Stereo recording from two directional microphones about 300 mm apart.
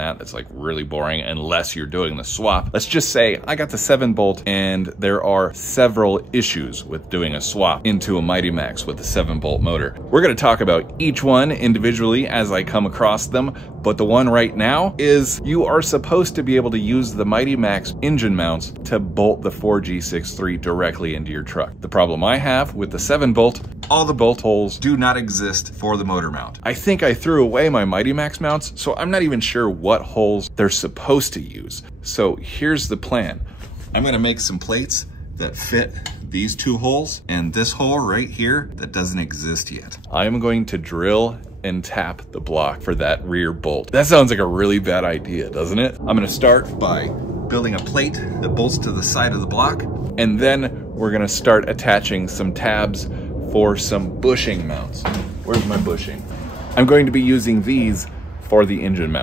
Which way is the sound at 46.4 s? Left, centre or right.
Left.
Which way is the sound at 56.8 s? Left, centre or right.
Centre.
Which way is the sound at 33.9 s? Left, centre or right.
Left.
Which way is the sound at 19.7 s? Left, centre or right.
Centre.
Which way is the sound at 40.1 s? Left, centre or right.
Centre.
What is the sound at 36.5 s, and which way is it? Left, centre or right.
Speech, centre.